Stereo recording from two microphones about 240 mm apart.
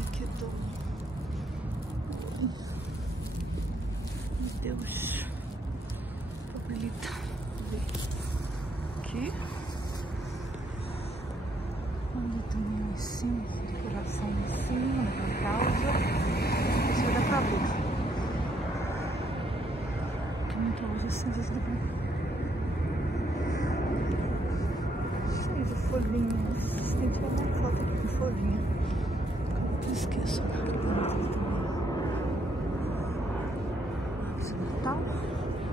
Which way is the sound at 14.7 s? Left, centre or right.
Left.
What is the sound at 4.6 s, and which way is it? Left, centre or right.
Vehicle, centre.